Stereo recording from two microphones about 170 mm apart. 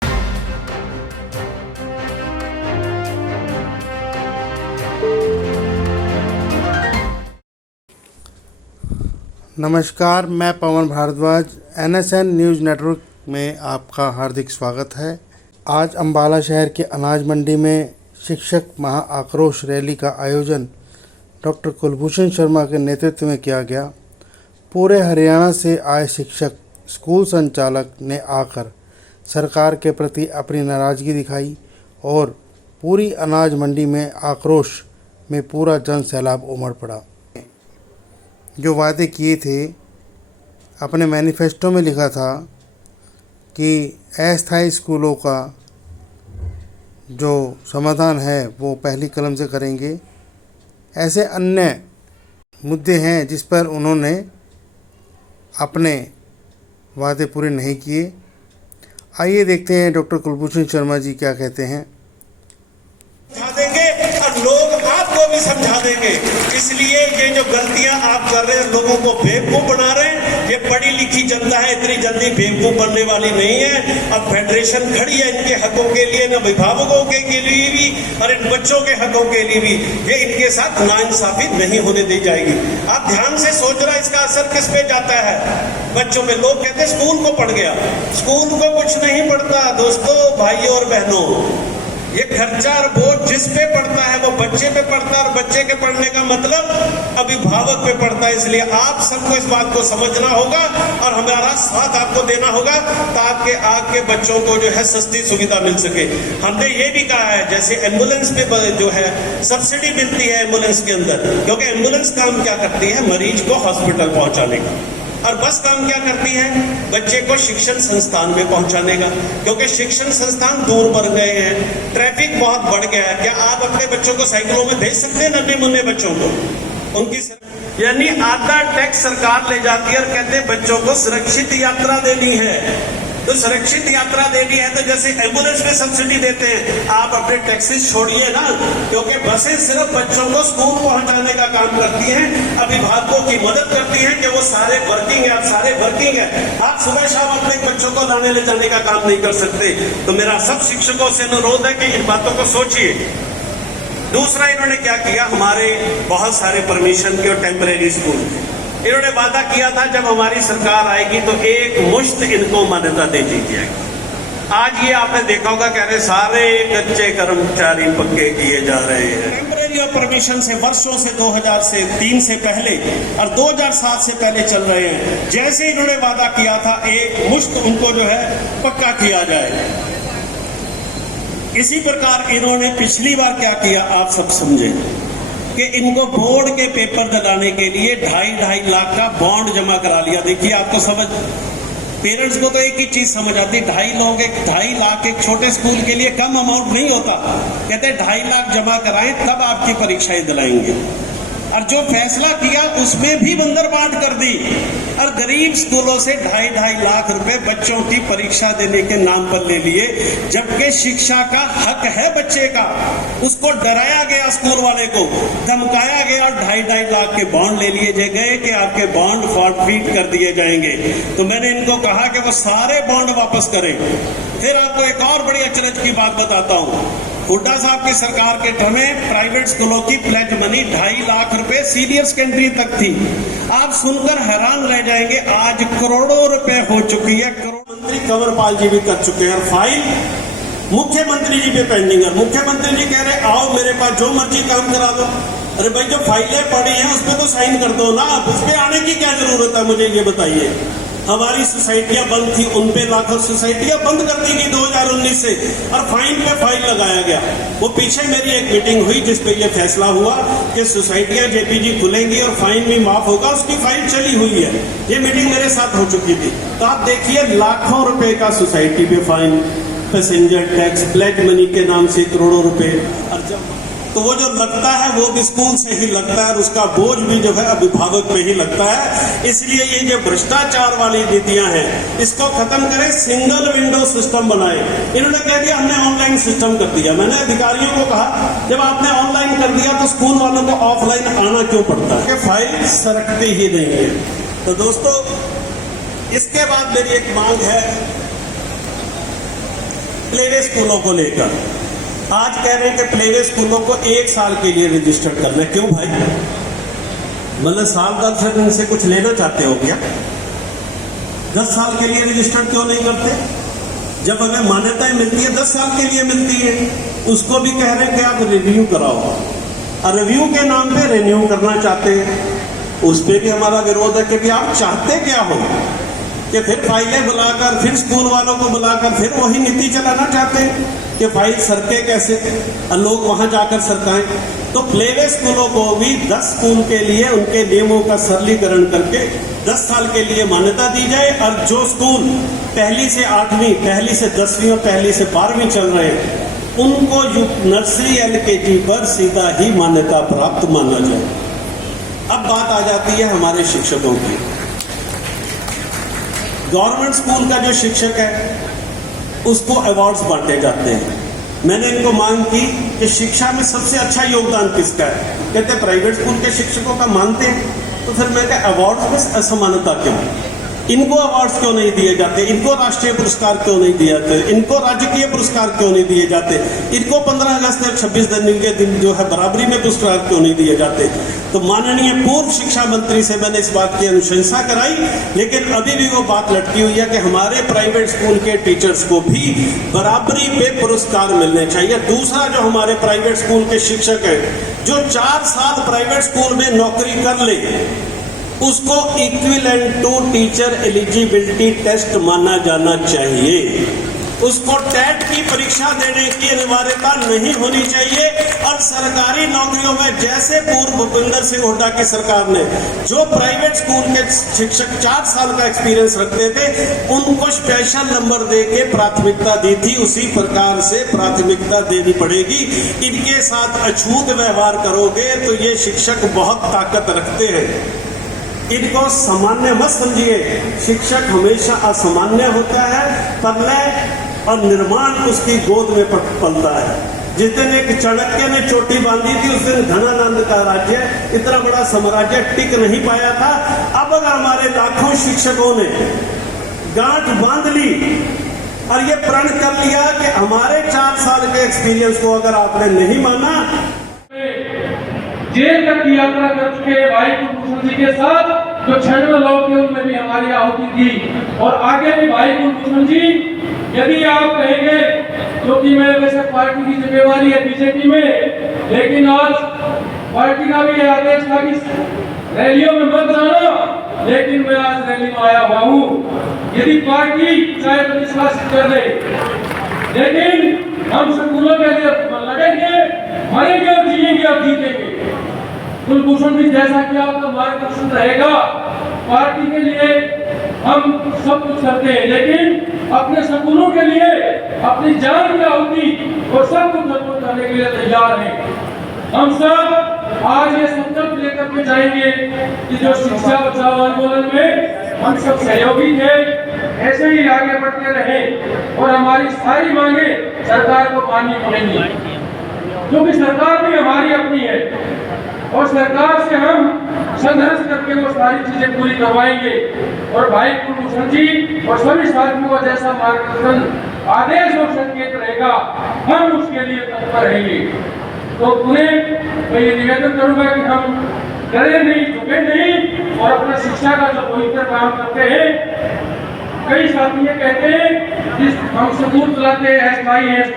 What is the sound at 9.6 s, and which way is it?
A man's voice, 15° left (ahead or behind).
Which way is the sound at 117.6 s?
50° left (ahead or behind).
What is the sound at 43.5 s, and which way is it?
Speech, 15° left (ahead or behind).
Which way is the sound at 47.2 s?
15° left (ahead or behind).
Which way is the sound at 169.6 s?
65° left (ahead or behind).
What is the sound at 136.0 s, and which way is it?
A man's voice, 20° right (ahead or behind).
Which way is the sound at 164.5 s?
5° right (ahead or behind).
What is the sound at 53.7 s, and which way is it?
Speech, 5° left (ahead or behind).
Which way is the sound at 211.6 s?
65° left (ahead or behind).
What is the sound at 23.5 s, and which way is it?
Speech, 10° right (ahead or behind).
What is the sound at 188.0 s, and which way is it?
A man's voice, 65° left (ahead or behind).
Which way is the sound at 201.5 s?
65° left (ahead or behind).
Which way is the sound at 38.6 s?
15° left (ahead or behind).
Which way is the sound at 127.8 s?
5° right (ahead or behind).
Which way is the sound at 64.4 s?
45° left (ahead or behind).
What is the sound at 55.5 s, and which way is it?
A man's voice, 20° left (ahead or behind).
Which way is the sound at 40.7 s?
15° left (ahead or behind).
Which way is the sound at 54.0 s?
20° left (ahead or behind).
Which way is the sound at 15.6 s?
10° right (ahead or behind).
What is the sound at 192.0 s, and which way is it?
A man's voice, 65° left (ahead or behind).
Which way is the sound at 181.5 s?
55° left (ahead or behind).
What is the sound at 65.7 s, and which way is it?
A man's voice, 45° left (ahead or behind).